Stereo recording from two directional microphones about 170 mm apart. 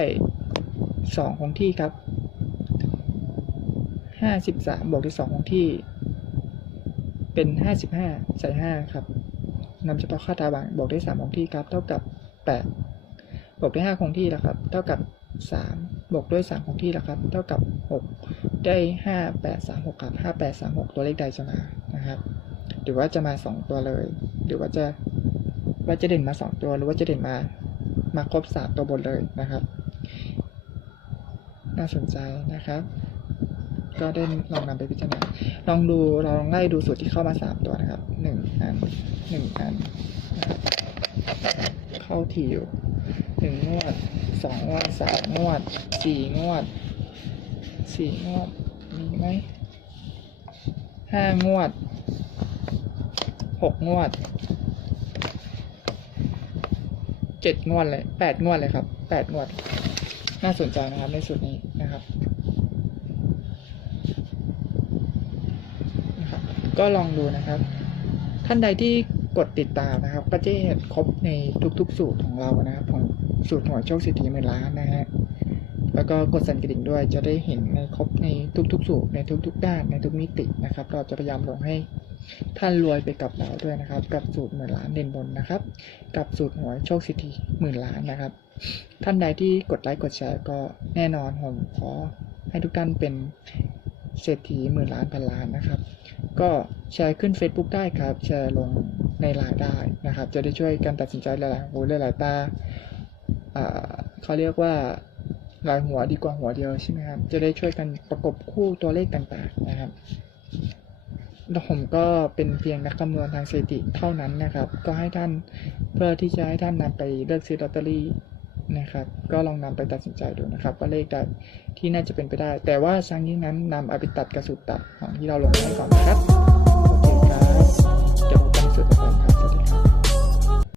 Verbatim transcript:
สองคงที่ครับห้าสิบสามบวกด้วยสองคงที่เป็นห้าสิบห้าใส่ห้าครับนำเฉพาะค่าตาบางบวกด้วยสามคงที่ครับเท่ากับแปดบวกด้วยห้าคงที่แล้วครับเท่ากับสามบวกด้วยสามคงที่แล้วครับเท่ากับหกได้ห้า แปด สาม หกครับห้า แปด สาม หกตัวเลขใดจะมานะครับหรือว่าจะมาสองตัวเลยหรือว่าจะว่าจะเด่นมาสองตัวหรือว่าจะเด่นมามาครบสามตัวบนเลยนะครับน่าสนใจนะครับก็ได้ลองนำไปพิจารณาลองดูเราลองไล่ดูสูตรที่เข้ามาสามตัวนะครับหนึ่งอันหนึ่งอันนะครับเข้าทีอยู่หนึ่งงวดสองงวดสามงวดสี่งวดสี่งวดมีไหมห้างวดหกงวดเจ็ดงวดเลยแปดงวดเลยครับแปดงวดน่าสนใจนะครับในสูตรนี้นะครับนะครับก็ลองดูนะครับท่านใดที่กดติดตามนะครับก็จะเห็นครบในทุกๆสูตรของเรานะครับของสูตรหวยโชคเศรษฐีหมื่นล้านนะฮะแล้วก็กดสั่นกระดิ่งด้วยจะได้เห็นในครบในทุกๆสูตรในทุกๆด้านในทุกมิตินะครับเราจะพยายามลงให้ท่านรวยไปกับเราด้วยนะครับกับสูตรหมื่นล้านเด่นบนนะครับกับสูตรหวยโชคเศรษฐีหมื่นล้านนะครับท่านใดที่กดไลค์กดแชร์ก็แน่นอนผมขอให้ทุกท่านเป็นเศรษฐีหมื่นล้านพันล้านนะครับก็แชร์ขึ้น Facebook ได้ครับแชร์ลงในไลน์ได้นะครับจะได้ช่วยกันตัดสินใจหลายๆหูหลายๆตาอ่าเขาเรียกว่าหลายหัวดีกว่าหัวเดียวใช่ไหมครับจะได้ช่วยกันประกบคู่ตัวเลขต่างๆนะครับแล้วผมก็เป็นเพียงนักคำนวณทางสถิติเท่านั้นนะครับก็ให้ท่านเพื่อที่จะให้ท่านนำไปเลือกซื้อลอตเตอรี่นะครับก็ลองนำไปตัดสินใจดูนะครับว่าเลขใดที่น่าจะเป็นไปได้แต่ว่าครั้งนี้นั้นนำเอาไปตัดกระสุนตัดของที่เราลงให้ก่อนนะครับโอเคครับเดี๋ยวผมทำสูตรก่อนครับสวัสดีครับ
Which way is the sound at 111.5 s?
30° left (ahead or behind).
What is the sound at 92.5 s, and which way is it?
Speech, 35° left (ahead or behind).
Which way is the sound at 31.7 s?
35° left (ahead or behind).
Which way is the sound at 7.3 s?
35° left (ahead or behind).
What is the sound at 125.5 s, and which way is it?
Music, centre (ahead or behind).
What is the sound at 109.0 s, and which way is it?
Speech, 35° left (ahead or behind).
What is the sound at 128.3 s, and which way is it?
Music, centre (ahead or behind).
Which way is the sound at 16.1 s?
35° left (ahead or behind).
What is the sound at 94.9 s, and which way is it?
Speech, 35° left (ahead or behind).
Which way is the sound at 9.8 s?
35° left (ahead or behind).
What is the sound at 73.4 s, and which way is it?
Speech, 35° left (ahead or behind).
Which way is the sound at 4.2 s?
35° left (ahead or behind).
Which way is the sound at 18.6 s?
35° left (ahead or behind).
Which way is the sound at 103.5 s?
30° left (ahead or behind).